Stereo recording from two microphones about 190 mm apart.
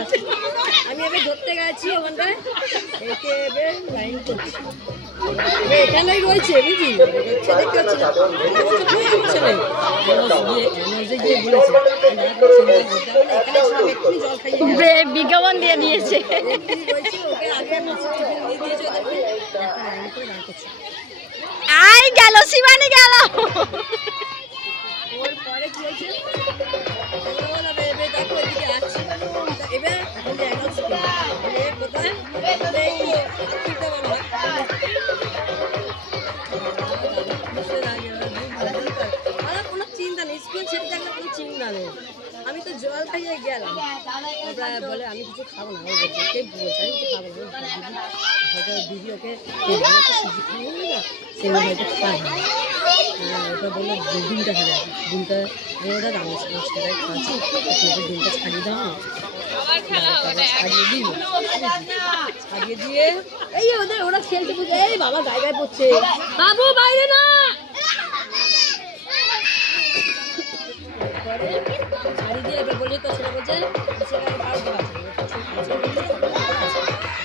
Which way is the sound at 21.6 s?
5° right (ahead or behind).